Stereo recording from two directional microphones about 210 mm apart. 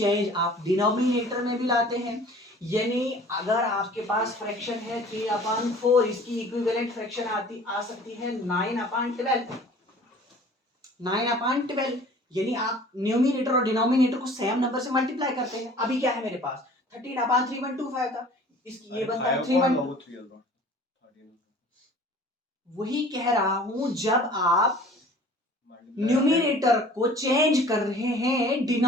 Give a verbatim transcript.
Change आप denominator में भी लाते हैं, यानी अगर आपके पास फ्रैक्शन है थ्री अपॉन फोर, इसकी इक्विवेलेंट फ्रैक्शन आती आ सकती है nine upon twelve, nine upon twelve, यानी आप न्यूमिनेटर और डिनोमिनेटर को सेम नंबर से मल्टीप्लाई करते हैं। अभी क्या है मेरे पास thirteen upon three one two five था, इसकी ये बनता है थ्री वन, वही कह रहा हूं जब आप न्यूमिनेटर को चेंज कर रहे हैं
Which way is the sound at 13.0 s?
15° right (ahead or behind).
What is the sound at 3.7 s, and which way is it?
Speech, centre (ahead or behind).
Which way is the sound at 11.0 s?
20° right (ahead or behind).